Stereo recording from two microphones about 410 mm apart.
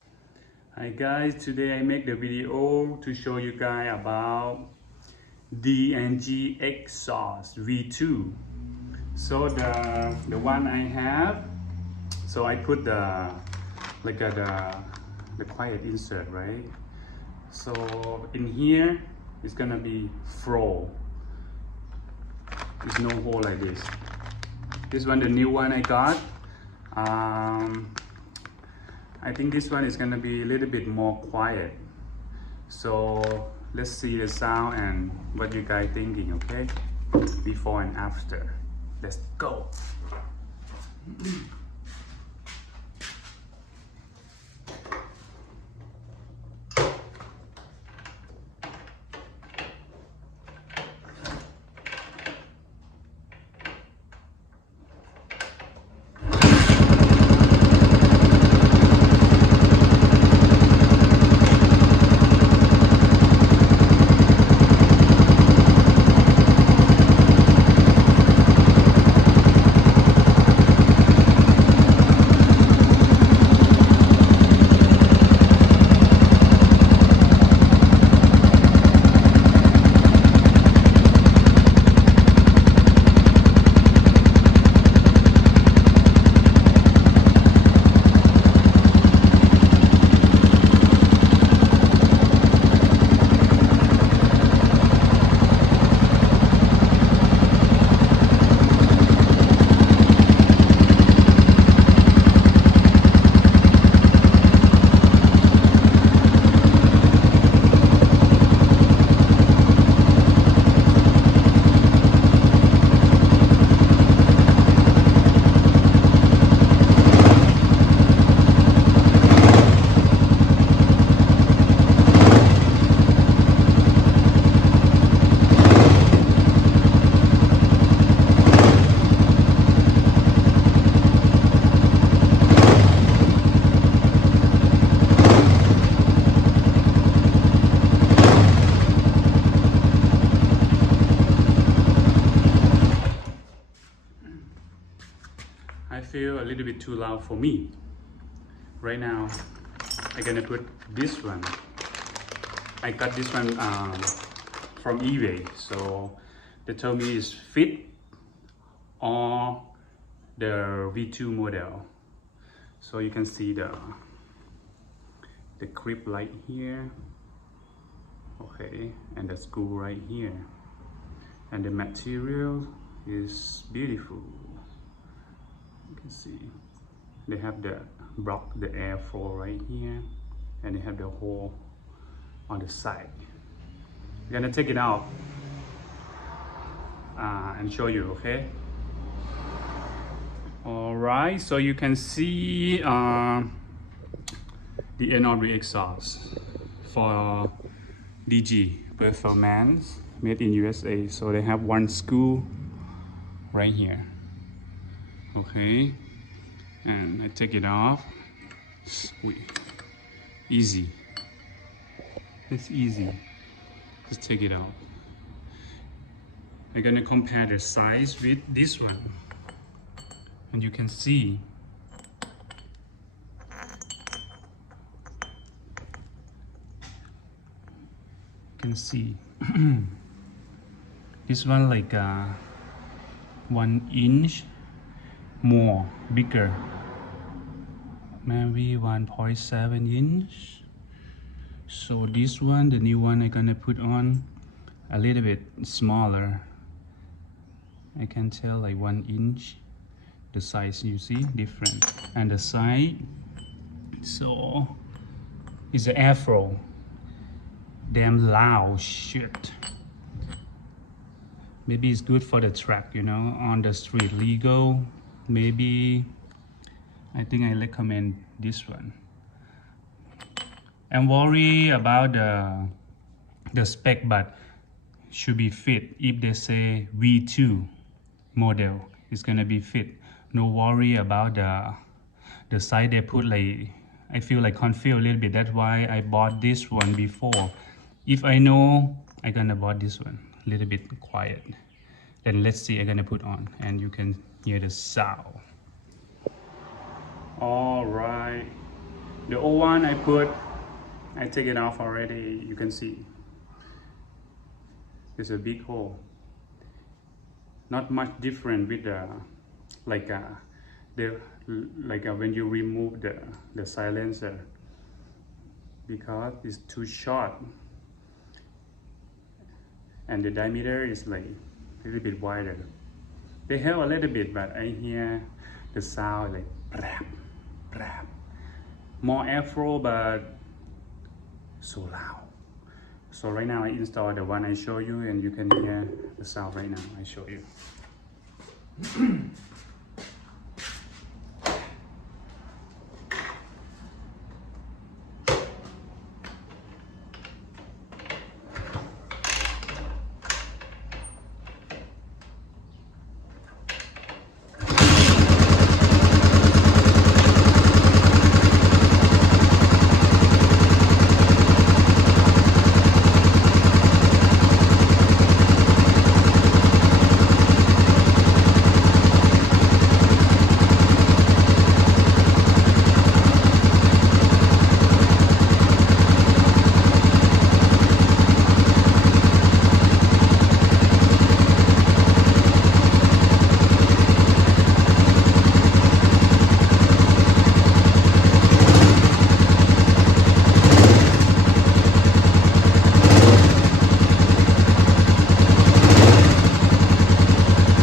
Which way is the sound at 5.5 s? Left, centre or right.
Centre.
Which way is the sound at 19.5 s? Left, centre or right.
Centre.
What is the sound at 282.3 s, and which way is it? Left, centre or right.
Speech, centre.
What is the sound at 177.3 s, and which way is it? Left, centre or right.
Speech, centre.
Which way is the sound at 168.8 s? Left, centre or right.
Centre.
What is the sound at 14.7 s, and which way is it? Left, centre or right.
Speech, centre.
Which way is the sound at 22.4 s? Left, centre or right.
Centre.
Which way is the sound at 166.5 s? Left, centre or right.
Centre.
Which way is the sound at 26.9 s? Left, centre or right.
Centre.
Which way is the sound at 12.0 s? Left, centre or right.
Centre.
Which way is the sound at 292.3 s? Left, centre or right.
Centre.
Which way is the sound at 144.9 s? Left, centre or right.
Centre.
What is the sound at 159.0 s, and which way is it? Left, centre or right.
Speech, centre.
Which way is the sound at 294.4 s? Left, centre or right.
Centre.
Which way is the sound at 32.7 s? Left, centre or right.
Centre.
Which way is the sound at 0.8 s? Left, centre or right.
Centre.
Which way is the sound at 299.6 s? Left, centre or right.
Centre.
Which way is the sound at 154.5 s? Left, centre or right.
Centre.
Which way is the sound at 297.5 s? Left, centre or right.
Centre.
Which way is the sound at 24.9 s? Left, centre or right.
Centre.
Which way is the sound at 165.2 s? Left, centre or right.
Centre.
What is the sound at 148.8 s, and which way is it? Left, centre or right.
Speech, centre.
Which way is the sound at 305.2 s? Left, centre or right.
Centre.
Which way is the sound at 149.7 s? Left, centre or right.
Centre.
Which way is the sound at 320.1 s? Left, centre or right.
Centre.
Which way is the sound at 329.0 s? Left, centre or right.
Centre.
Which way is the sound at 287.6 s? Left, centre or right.
Centre.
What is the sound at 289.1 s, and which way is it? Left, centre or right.
Speech, centre.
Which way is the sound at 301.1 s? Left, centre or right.
Centre.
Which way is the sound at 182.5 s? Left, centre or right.
Centre.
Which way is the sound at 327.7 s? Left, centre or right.
Centre.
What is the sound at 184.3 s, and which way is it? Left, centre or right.
Speech, centre.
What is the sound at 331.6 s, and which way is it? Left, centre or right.
Speech, centre.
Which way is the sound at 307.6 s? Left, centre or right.
Centre.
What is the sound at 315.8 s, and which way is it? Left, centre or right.
Speech, centre.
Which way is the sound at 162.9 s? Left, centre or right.
Centre.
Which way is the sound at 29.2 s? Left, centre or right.
Centre.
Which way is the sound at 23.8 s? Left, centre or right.
Centre.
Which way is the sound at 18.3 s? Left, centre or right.
Left.